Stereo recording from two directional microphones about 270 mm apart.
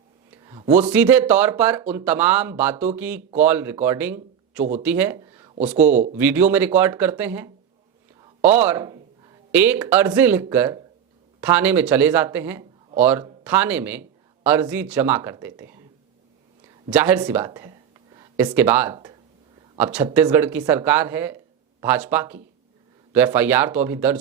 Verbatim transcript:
वो सीधे तौर पर उन तमाम बातों की कॉल रिकॉर्डिंग जो होती है उसको वीडियो में रिकॉर्ड करते हैं और एक अर्जी लिखकर थाने में चले जाते हैं और थाने में अर्जी जमा कर देते हैं। जाहिर सी बात है, इसके बाद अब छत्तीसगढ़ की सरकार है भाजपा की, तो एफ आई आर तो अभी दर्ज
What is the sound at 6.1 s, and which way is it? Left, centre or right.
Speech, centre.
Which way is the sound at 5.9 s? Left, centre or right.
Right.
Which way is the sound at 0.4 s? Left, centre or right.
Centre.